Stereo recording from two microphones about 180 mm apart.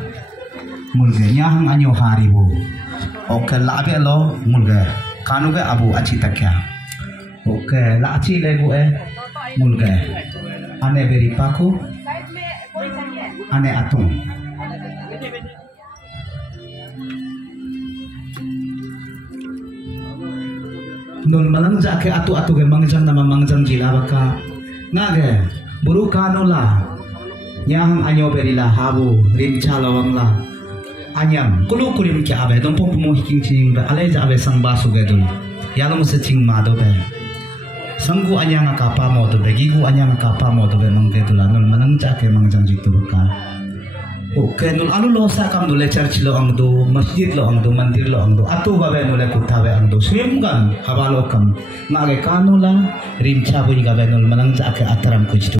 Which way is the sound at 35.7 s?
40° right (ahead or behind).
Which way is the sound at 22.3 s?
35° right (ahead or behind).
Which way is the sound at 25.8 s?
35° right (ahead or behind).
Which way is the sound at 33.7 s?
35° right (ahead or behind).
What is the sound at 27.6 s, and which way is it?
Speech, 35° right (ahead or behind).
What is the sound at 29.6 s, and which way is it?
Speech, 35° right (ahead or behind).